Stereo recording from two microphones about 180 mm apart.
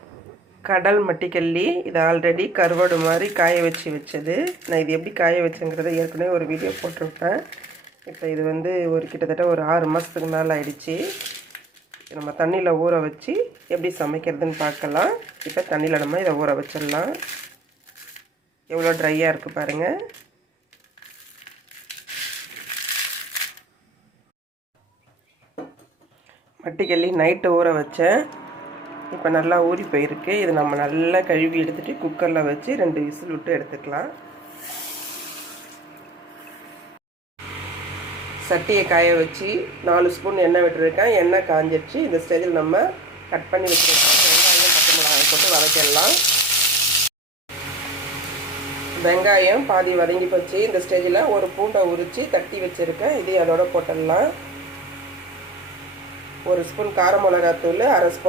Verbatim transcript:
கடல் மட்டிக்கல்லி. இது ஆல்ரெடி கருவாடு மாதிரி காய வச்சு வச்சது. நான் இது எப்படி காய வச்சுங்கிறத ஏற்கனவே ஒரு வீடியோ போட்டிருப்பேன். இப்போ இது வந்து ஒரு கிட்டத்தட்ட ஒரு ஆறு மாதத்துக்கு மேலே ஆயிடுச்சு. நம்ம தண்ணியில் ஊற வச்சு எப்படி சமைக்கிறதுன்னு பார்க்கலாம். இப்போ தண்ணியில் நம்ம இதை ஊற வச்சிடலாம். எவ்வளோ ட்ரையாக இருக்குது பாருங்கள். மட்டிக்கல்லி நைட்டு ஊற வச்சேன். இப்போ நல்லா ஊறி போயிருக்கு. இது நம்ம நல்லா கழுவி எடுத்துகிட்டு குக்கரில் வச்சு ரெண்டு விசில் விட்டு எடுத்துக்கலாம். சட்டியை காய வச்சு நாலு ஸ்பூன் எண்ணெய் விட்டுருக்கேன். எண்ணெய் காஞ்சிடுச்சு. இந்த ஸ்டேஜில் நம்ம கட் பண்ணி வச்சுருக்கோம் வெங்காயம் பச்சை மிளகாய் போட்டு வதக்கிடலாம். வெங்காயம் பாதி வதங்கி போச்சு. இந்த ஸ்டேஜில் ஒரு பூண்டை உரித்து தட்டி வச்சுருக்கேன். இதையும் அதோட போட்டுடலாம். ஒரு ஸ்பூன் கார மிளகாத்தூள், அரை ஸ்பூன்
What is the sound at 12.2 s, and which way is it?
Speech, 10° right (ahead or behind).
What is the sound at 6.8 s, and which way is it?
Speech, 30° right (ahead or behind).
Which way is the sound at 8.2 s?
10° right (ahead or behind).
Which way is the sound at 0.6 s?
5° right (ahead or behind).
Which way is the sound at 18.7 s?
15° right (ahead or behind).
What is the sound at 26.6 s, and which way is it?
Speech, 10° right (ahead or behind).